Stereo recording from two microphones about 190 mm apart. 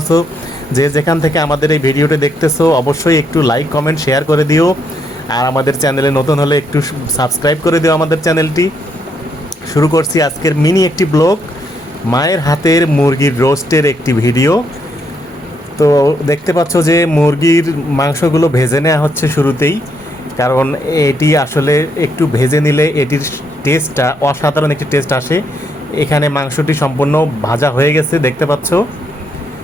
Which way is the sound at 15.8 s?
15° left (ahead or behind).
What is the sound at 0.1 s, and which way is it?
Speech, 20° left (ahead or behind).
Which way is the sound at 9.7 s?
20° left (ahead or behind).